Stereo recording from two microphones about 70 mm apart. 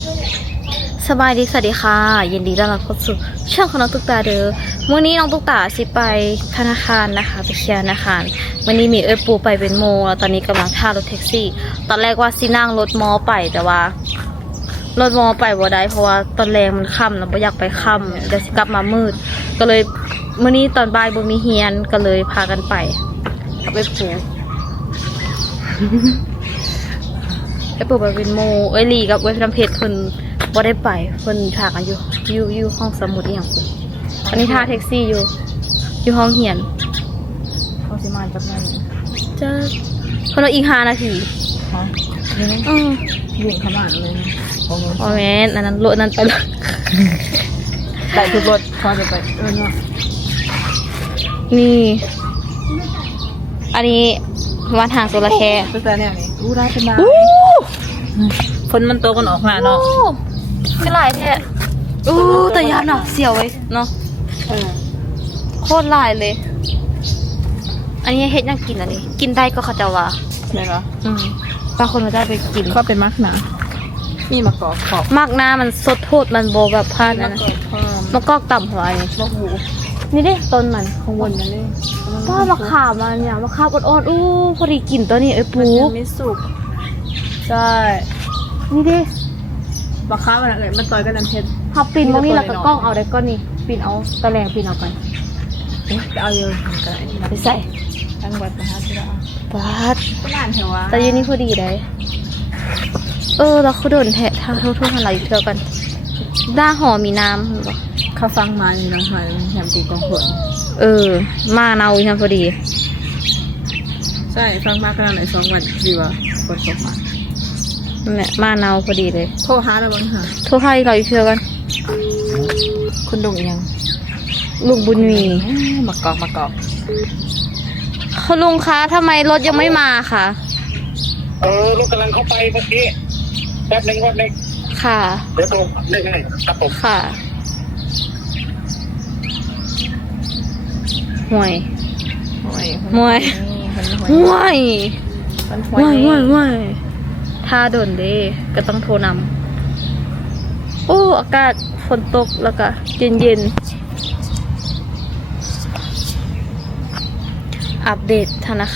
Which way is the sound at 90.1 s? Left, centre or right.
Left.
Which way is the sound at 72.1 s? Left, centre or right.
Centre.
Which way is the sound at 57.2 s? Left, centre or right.
Centre.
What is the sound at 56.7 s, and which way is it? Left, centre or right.
A woman's voice, centre.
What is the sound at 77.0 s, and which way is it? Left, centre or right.
A woman's voice, centre.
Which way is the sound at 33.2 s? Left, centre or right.
Centre.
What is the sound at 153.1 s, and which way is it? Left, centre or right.
A woman's voice, centre.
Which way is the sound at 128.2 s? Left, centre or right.
Centre.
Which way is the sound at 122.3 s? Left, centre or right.
Centre.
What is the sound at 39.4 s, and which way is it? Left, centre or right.
Speech, centre.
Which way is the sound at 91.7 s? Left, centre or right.
Right.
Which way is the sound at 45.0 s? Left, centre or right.
Centre.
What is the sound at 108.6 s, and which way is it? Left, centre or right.
Speech, right.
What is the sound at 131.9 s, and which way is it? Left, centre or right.
Speech, right.